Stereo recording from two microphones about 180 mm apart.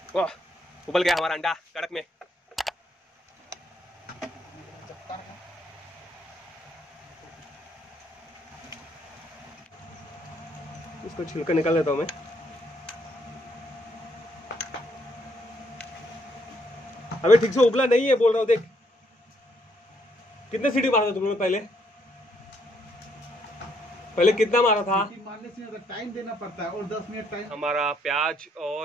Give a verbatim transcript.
वाह, उबल गया हमारा अंडा कड़क में। इसको छिलका निकाल लेता हूँ मैं। अबे ठीक से उबला नहीं है बोल रहा हूँ, देख कितने सीटी मारा था तुमने पहले पहले कितना मारा था? मारने से टाइम देना पड़ता है और दस मिनट टाइम। हमारा प्याज और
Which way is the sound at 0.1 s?
5° left (ahead or behind).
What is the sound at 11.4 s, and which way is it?
Speech, 40° left (ahead or behind).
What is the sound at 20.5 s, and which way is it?
A man's voice, 50° left (ahead or behind).